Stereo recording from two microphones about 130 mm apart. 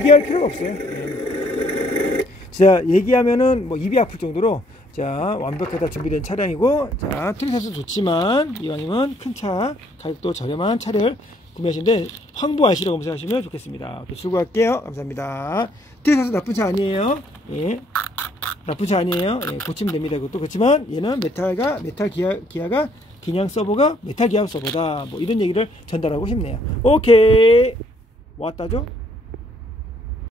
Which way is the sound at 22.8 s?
50° left (ahead or behind).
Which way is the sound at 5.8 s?
65° left (ahead or behind).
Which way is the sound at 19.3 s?
25° left (ahead or behind).